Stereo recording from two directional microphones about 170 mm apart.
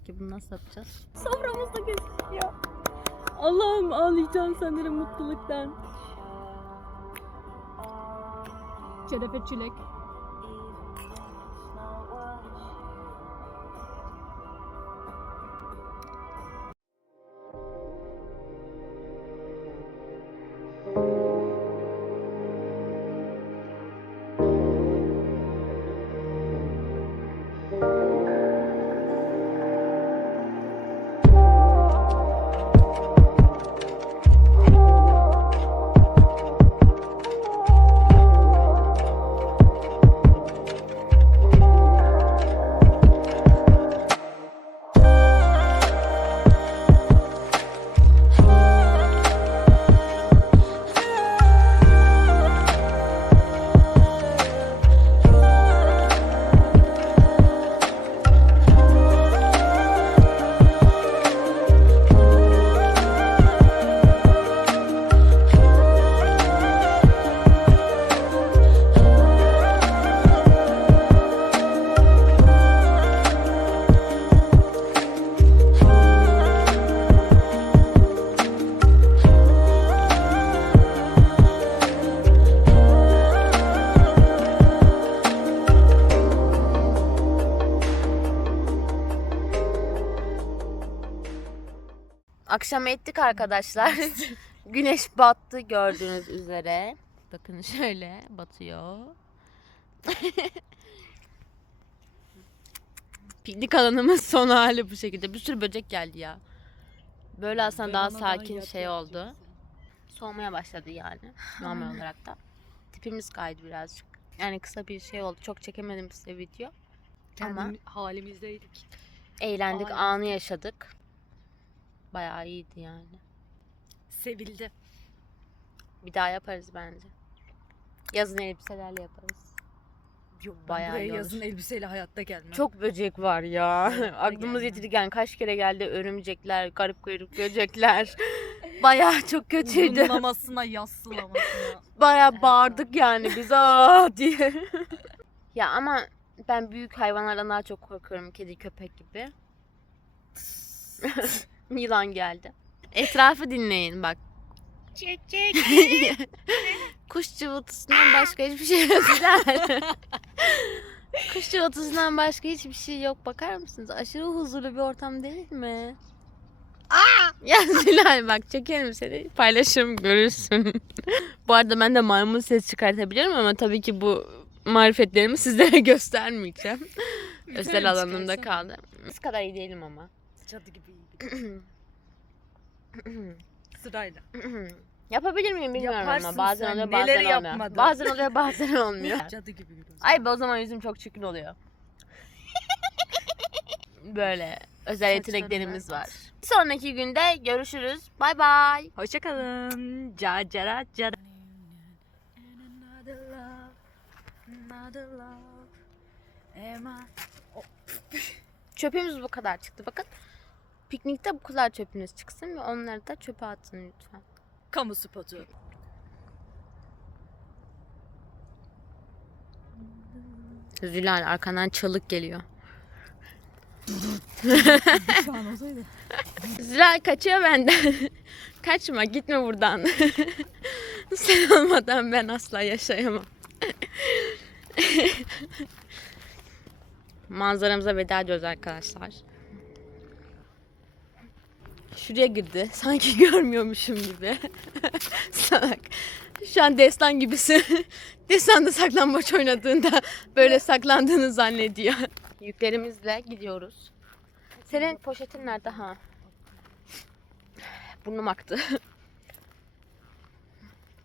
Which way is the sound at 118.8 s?
30° right (ahead or behind).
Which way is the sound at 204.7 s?
20° right (ahead or behind).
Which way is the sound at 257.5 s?
Centre (ahead or behind).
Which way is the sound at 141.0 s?
5° left (ahead or behind).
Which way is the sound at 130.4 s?
20° right (ahead or behind).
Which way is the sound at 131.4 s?
25° right (ahead or behind).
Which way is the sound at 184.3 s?
10° left (ahead or behind).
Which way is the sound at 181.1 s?
Centre (ahead or behind).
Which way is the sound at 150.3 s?
25° right (ahead or behind).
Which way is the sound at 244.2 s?
15° left (ahead or behind).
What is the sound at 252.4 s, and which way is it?
A woman's voice, 5° right (ahead or behind).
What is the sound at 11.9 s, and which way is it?
Music, 15° right (ahead or behind).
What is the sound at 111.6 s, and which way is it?
Speech, 5° left (ahead or behind).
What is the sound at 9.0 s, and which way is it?
Speech, 20° right (ahead or behind).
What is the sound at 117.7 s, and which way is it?
Speech, 30° right (ahead or behind).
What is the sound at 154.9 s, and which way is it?
Speech, 65° right (ahead or behind).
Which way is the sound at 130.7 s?
5° left (ahead or behind).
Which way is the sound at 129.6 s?
20° right (ahead or behind).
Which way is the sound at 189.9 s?
5° left (ahead or behind).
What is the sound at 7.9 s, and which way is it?
Music, 15° right (ahead or behind).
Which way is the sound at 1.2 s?
5° left (ahead or behind).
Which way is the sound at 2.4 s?
15° right (ahead or behind).